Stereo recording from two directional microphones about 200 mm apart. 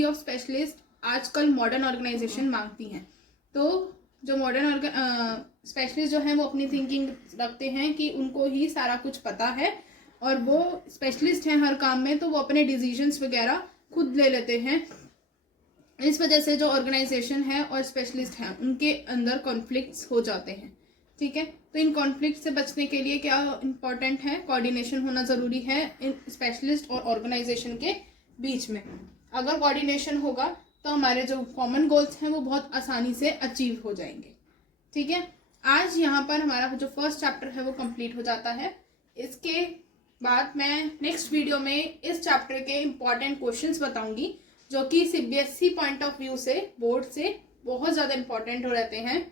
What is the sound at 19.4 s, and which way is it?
A woman's voice, 45° left (ahead or behind).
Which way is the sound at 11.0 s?
45° left (ahead or behind).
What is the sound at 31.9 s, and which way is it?
A woman's voice, 40° left (ahead or behind).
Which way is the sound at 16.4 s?
45° left (ahead or behind).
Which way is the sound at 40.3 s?
40° left (ahead or behind).